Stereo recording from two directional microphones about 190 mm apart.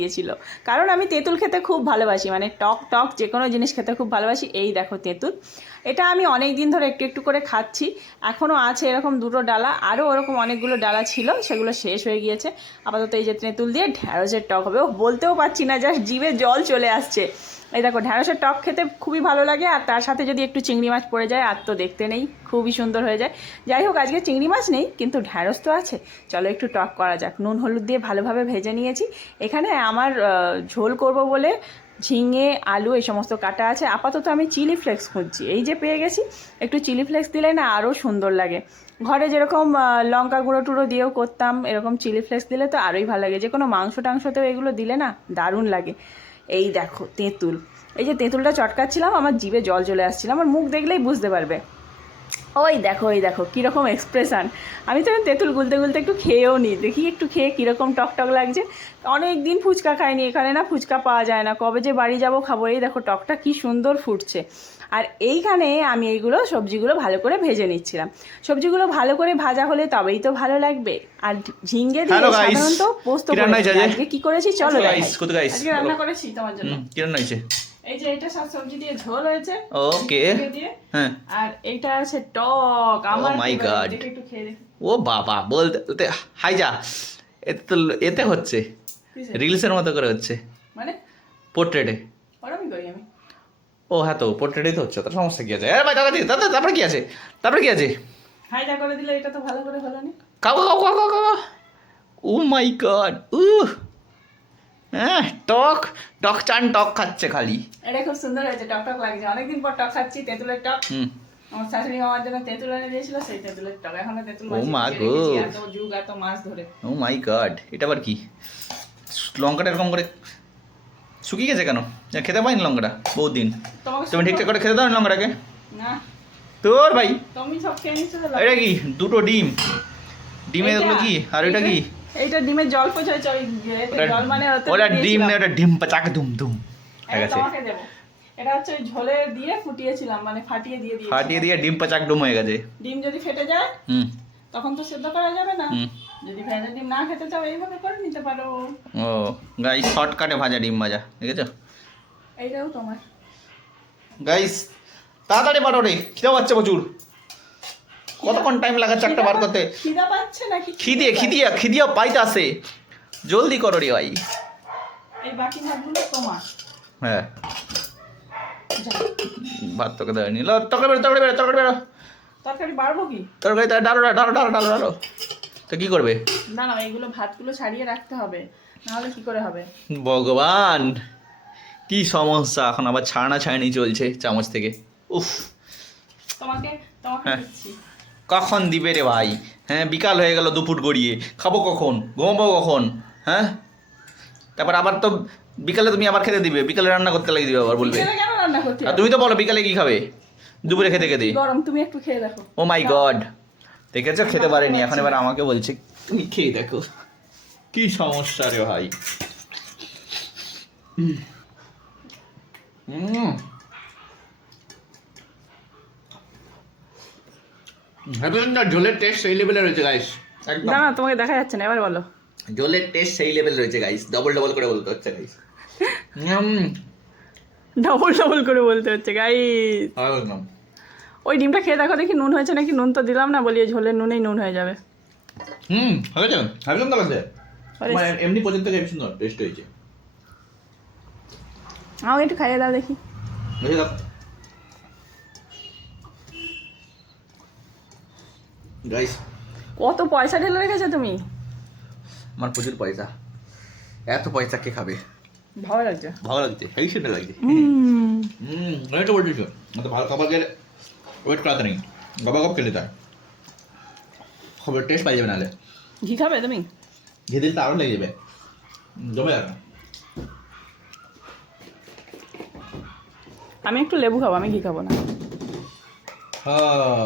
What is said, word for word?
দিয়েছিল, কারণ আমি তেঁতুল খেতে খুব ভালোবাসি, মানে টক টক যে কোনো জিনিস খেতে খুব ভালোবাসি। এই দেখো তেঁতুল, এটা আমি অনেক দিন ধরে একটু একটু করে খাচ্ছি, এখনও আছে এরকম দুটো ডালা, আরও ওরকম অনেকগুলো ডালা ছিল, সেগুলো শেষ হয়ে গিয়েছে। আপাতত এই যে তেঁতুল দিয়ে ঢ্যাঁড়সের টক হবে, ও বলতেও পারছি না, জাস্ট জিভে জল চলে আসছে। এই দেখো ঢ্যাঁড়সের টক খেতে খুবই ভালো লাগে, আর তার সাথে যদি একটু চিংড়ি মাছ পড়ে যায় আর তো দেখতে নেই, খুবই সুন্দর হয়ে যায়। যাই হোক আজকে চিংড়ি মাছ নেই, কিন্তু ঢ্যাঁড়স তো আছে, চলো একটু টক করা যাক। নুন হলুদ দিয়ে ভালোভাবে ভেজে নিয়েছি। এখানে আমার ঝোল করব বলে ঝিঙে আলু এই সমস্ত কাটা আছে। আপাতত আমি চিলি ফ্লেক্স খুঁজছি, এই যে পেয়ে গেছি। একটু চিলি ফ্লেক্স দিলে না আরও সুন্দর লাগে। ঘরে যেরকম লঙ্কা গুঁড়ো টুড়ো দিয়েও করতাম, এরকম চিলি ফ্লেক্স দিলে তো আরোই ভালো লাগে। যে কোনো মাংস টাংসতেও এগুলো দিলে না দারুণ লাগে। এই দেখো তেঁতুল, এই যে তেঁতুলটা চটকাচ্ছিলাম, আমার জিভে জল চলে আসছিল, আমার মুখ দেখলেই বুঝতে পারবে। ওই দেখো ওই দেখো কীরকম এক্সপ্রেশান। আমি তো তেঁতুল গুলতে গুলতে একটু খেয়েও নিই, দেখি একটু খেয়ে কীরকম টক টক লাগছে। অনেক দিন ফুচকা খাইনি, এখানে না ফুচকা পাওয়া যায় না, কবে যে বাড়ি যাব খাবো। এই দেখো টকটা কী সুন্দর ফুটছে। আর এইখানে আমি এইগুলো সবজিগুলো ভালো করে ভেজে নিচ্ছিলাম। সবজিগুলো ভালো করে ভাজা হলে তবেই তো ভালো লাগবে। আর ঝিঙ্গে দিয়ে সাধারণত পোস্ত আজকে কি করেছি চলো আজকে রান্না করেছি তোমার জন্য। কি রান্না হয়েছে? এই যে এটা সব সবজি দিয়ে ঝোল হয়েছে, ওকে, হ্যাঁ, আর এটা আছে টক। আমার ও মাই গড, একটু খেয়ে দেখি। ও বাবা, বলতে হাই যা, এতে তো এতে হচ্ছে রিলসের মতো করে হচ্ছে, মানে পোর্ট্রেটে ওরকমই করি আমি। ও হ্যাঁ, তো পোর্ট্রেটেই তো হচ্ছে, তার সমস্যা কি আছে? আরে ভাই টাকা দিয়ে, তারপরে কি আছে? তারপরে কি আছে? হাই যা করে দিলে এটা তো ভালো করে হলো না। খাও খাও খাও খাও খাও। ও মাই গড, উহ, হ্যাঁ, টক টক চান, টক খাচ্ছে খালি। এটা খুব সুন্দর হয়েছে, টক টক লাগছে। অনেকদিন পর টক খাচ্ছি, তেঁতুলের টক। আমার শাশুড়ি আমার জন্য তেঁতুল এনে দিয়েছিল, সেই তেঁতুলের টক। এখন তেঁতুল মাছ, ও মা গো, এত যুগ এত মাছ ধরে। ও মাই গড, এটা আবার কি? লঙ্কাটা এরকম করে শুকিয়ে গেছে কেন? খেতে পাইনি লঙ্কাটা বহুত দিন। তুমি ঠিকঠাক করে খেতে দাও না লঙ্কাটাকে? না তোর ভাই, তুমি সব খেয়ে নিচ্ছ। এটা কি? দুটো ডিম, ডিমে এগুলো কি? আর এটা কি? এইটা ডিমের জল পচাইছে, ওই জল মানে হতে ওটা ডিম না, ওটা ডিম পাচাকে দুম দুম হয়ে গেছে। তোমাকে দেব, এটা হচ্ছে ওই ঝোলে দিয়ে ফুটিয়েছিলাম, মানে ফাটিয়ে দিয়ে দিয়েছি, ফাটিয়ে দিয়ে ডিম পাচাক ডুম হয়ে গেছে। ডিম যদি ফেটে যায় হুম তখন তো সেদ্ধ করা যাবে না। যদি ভাজা ডিম না খেতে চাও এইভাবে করে নিতে পারো। ও গাইস, শর্টকাটে ভাজা ডিম ভাজা, দেখেছো? এইটাও তোমার গাইস, তাড়াতাড়ি বাড়ো রে, খিদা পাচ্ছে প্রচুর। কতক্ষণ টাইম লাগাচ্ছে একটা বার করতে? খিদা পাচ্ছে নাকি? খিদে খিদিয়া খিদিয়া পাইতাছে, জলদি করো রে ভাই। এই বাকি ভাতগুলো তোমার। হ্যাঁ, ভাত তোকে দেয়নি। ল তরকারি বেরো, তরকারি বেরো, তরকারি বেরো। তরকারি বাড়বো কি? তরকারি তাই ডালো ডালো ডালো ডালো ডালো। তো কি করবে? না না, এইগুলো ভাতগুলো ছাড়িয়ে রাখতে হবে, নাহলে কি করে হবে? ভগবান, কি সমস্যা! এখন আবার ছাড়না ছাড়নি চলছে চামচ থেকে। উফ, তোমাকে তোমাকে দিচ্ছি। কখন দিবে রে ভাই? হ্যাঁ, বিকাল হয়ে গেল, দুপুর গড়িয়ে, খাবো কখন? ঘুমাবো কখন? হ্যাঁ, তারপর আবার তো বিকালে তুমি আবার খেতে দিবে, বিকালে রান্না করতে লাগিয়ে দিবে, আবার বলবে আর তুমি তো বলো বিকালে কি খাবে, দুপুরে খেতে খেতে গরম। তুমি একটু খেয়ে দেখো। ও মাই গড, দেখেছো খেতে পারেনি, এখন এবার আমাকে বলছে তুমি খেয়ে দেখো। কি সমস্যা রে ভাই! হুম, ঝোলের টেস্ট সেই লেভেলে রয়েছে গাইস, একদম। না না, তোমাকে দেখা যাচ্ছে না, এবার বলো। ঝোলের টেস্ট সেই লেভেল রয়েছে গাইস, ডবল ডবল করে বলতে হচ্ছে গাইস। ডবল ডবল করে বলতে হচ্ছে গাইস। ওই ডিমটা খেয়ে দেখো দেখি নুন হয়েছে নাকি। নুন তো দিলাম না, বলি ঝোলের নুনেই নুন হয়ে যাবে। হুম, হয়েছে, একদম তো আছে, মানে এমনি পর্যন্ত থেকে সুন্দর টেস্ট হয়েছে। আমাকে একটু খাইয়ে দাও দেখি। দেখি দাও গাইস, কত পয়সা ঢেলে রেখেছো তুমি। আমার প্রচুর পয়সা, এত পয়সা কে খাবে? ভালো লাগছে, ভালো লাগছে, হেভি সুন্দর লাগছে। হুম হুম, এটা বলছিস তো, ভালো খাবার গেলে ওয়েট করাতে নেই, গবা গপ খেলে তাই খবর টেস্ট পাই যাবে। নাহলে ঘি খাবে তুমি? ঘি দিলে তো আরও লেগে যাবে, জমে যাবে। আমি একটু লেবু খাবো, আমি ঘি খাবো না। হ্যাঁ।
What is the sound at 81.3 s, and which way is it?
Speech, 20° left (ahead or behind).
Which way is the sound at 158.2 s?
10° left (ahead or behind).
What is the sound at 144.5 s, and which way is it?
A woman's voice, 30° left (ahead or behind).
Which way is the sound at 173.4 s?
Centre (ahead or behind).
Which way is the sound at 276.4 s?
40° left (ahead or behind).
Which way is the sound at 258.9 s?
30° left (ahead or behind).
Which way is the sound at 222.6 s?
60° left (ahead or behind).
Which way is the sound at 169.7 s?
5° right (ahead or behind).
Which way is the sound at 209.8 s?
30° left (ahead or behind).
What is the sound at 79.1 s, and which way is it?
Speech, 15° left (ahead or behind).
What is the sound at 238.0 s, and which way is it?
Speech, 20° left (ahead or behind).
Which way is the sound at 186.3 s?
Centre (ahead or behind).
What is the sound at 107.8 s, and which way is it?
A woman's voice, 20° left (ahead or behind).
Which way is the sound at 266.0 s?
25° right (ahead or behind).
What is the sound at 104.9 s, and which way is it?
Speech, centre (ahead or behind).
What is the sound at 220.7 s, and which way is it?
Speech, 10° right (ahead or behind).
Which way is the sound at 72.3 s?
Centre (ahead or behind).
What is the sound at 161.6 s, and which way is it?
Speech, centre (ahead or behind).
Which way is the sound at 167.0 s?
15° left (ahead or behind).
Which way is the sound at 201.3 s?
20° left (ahead or behind).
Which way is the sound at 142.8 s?
30° left (ahead or behind).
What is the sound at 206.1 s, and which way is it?
Speech, 30° right (ahead or behind).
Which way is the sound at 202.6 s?
10° left (ahead or behind).